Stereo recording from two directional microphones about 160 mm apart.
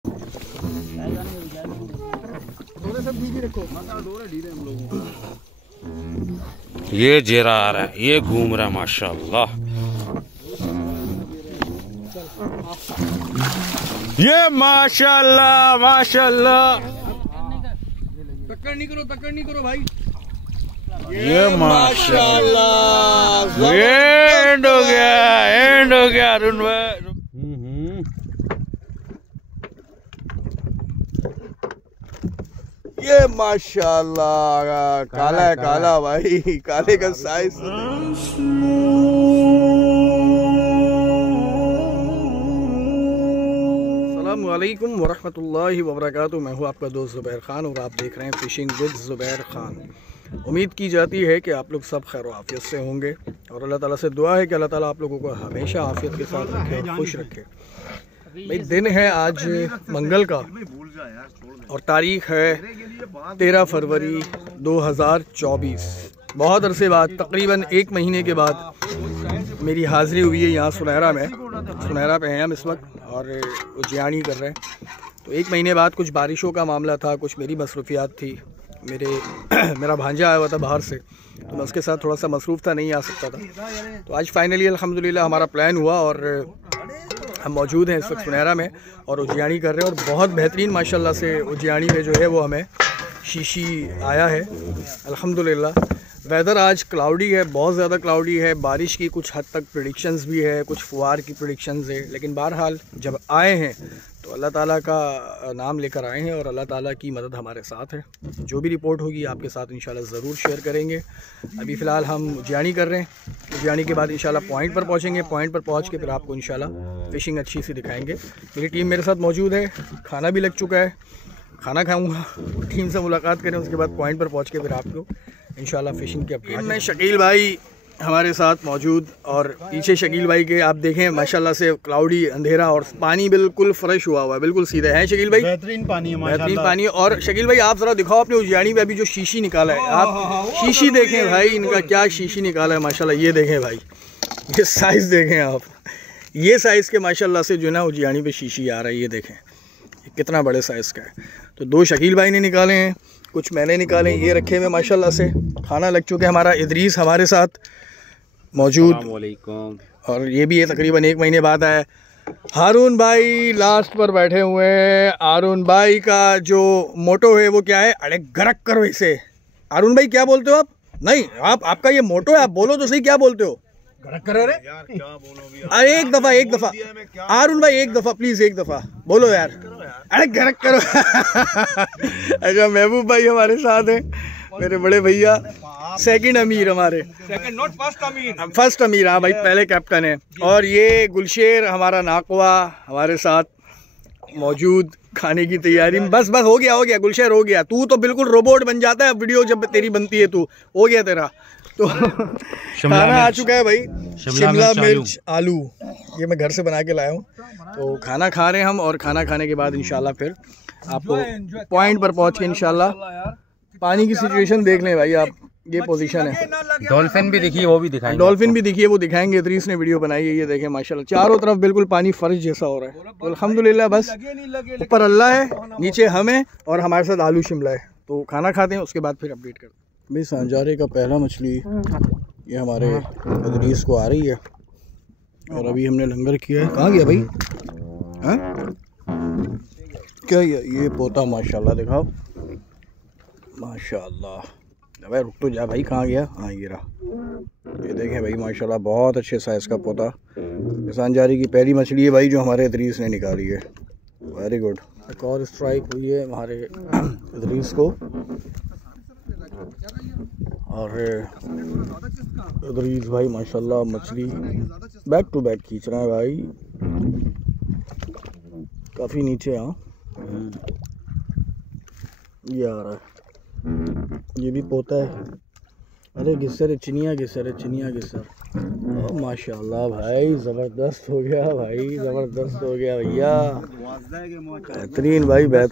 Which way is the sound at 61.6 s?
10° left (ahead or behind).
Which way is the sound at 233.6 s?
30° left (ahead or behind).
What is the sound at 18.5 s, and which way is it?
Speech, 70° left (ahead or behind).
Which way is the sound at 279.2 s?
5° right (ahead or behind).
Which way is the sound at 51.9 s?
25° left (ahead or behind).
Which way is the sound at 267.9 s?
45° right (ahead or behind).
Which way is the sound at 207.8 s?
Centre (ahead or behind).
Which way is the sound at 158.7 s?
10° left (ahead or behind).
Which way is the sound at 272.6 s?
20° right (ahead or behind).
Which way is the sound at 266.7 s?
45° right (ahead or behind).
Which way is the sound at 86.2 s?
30° left (ahead or behind).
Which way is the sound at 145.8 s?
5° left (ahead or behind).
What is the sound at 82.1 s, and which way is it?
Speech, 30° left (ahead or behind).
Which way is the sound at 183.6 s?
15° left (ahead or behind).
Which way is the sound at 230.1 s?
25° left (ahead or behind).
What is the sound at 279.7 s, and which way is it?
Speech, 30° right (ahead or behind).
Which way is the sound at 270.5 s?
50° right (ahead or behind).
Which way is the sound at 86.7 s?
30° right (ahead or behind).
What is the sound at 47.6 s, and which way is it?
Speech, 10° left (ahead or behind).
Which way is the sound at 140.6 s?
10° left (ahead or behind).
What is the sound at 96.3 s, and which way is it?
Speech, 10° left (ahead or behind).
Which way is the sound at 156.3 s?
10° left (ahead or behind).